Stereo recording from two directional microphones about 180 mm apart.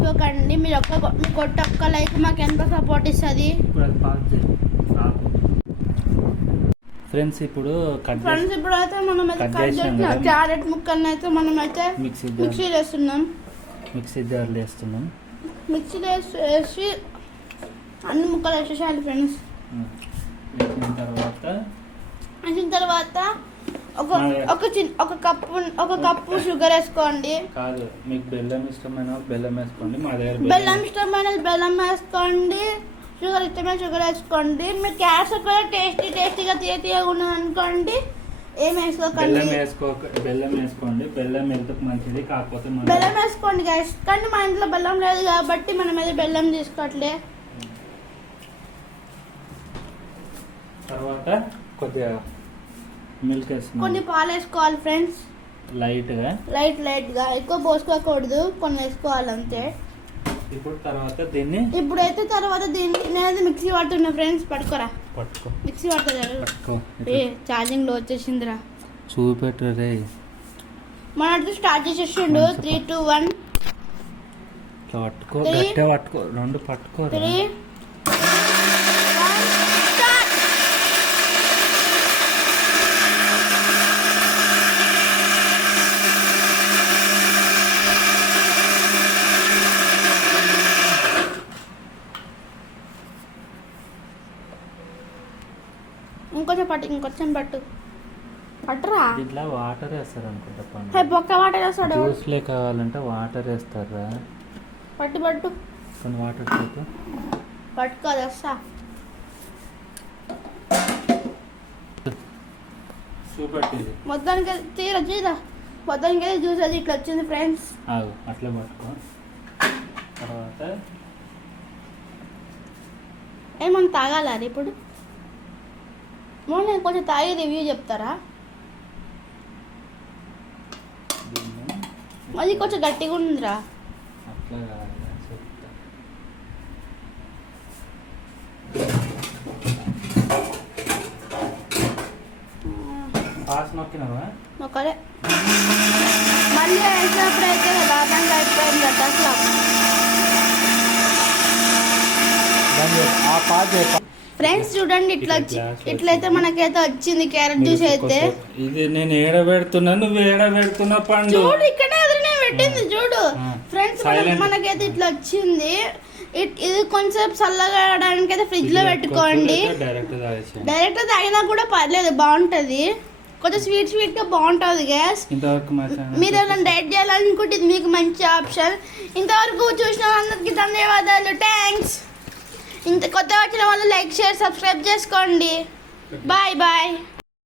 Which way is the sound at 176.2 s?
5° left (ahead or behind).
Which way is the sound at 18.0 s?
10° right (ahead or behind).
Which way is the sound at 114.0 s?
Centre (ahead or behind).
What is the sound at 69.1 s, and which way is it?
Speech, 25° right (ahead or behind).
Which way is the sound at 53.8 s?
10° right (ahead or behind).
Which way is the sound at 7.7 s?
30° right (ahead or behind).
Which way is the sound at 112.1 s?
25° right (ahead or behind).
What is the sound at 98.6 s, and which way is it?
A woman's voice, 20° left (ahead or behind).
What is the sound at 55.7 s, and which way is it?
Speech, 45° right (ahead or behind).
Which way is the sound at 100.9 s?
10° left (ahead or behind).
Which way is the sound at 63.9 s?
Centre (ahead or behind).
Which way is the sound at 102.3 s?
30° right (ahead or behind).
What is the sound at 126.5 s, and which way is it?
A woman's voice, 5° right (ahead or behind).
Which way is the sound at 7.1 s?
40° right (ahead or behind).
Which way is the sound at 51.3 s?
40° right (ahead or behind).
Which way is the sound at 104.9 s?
35° left (ahead or behind).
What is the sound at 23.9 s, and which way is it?
A woman's voice, 10° right (ahead or behind).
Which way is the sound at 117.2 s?
10° right (ahead or behind).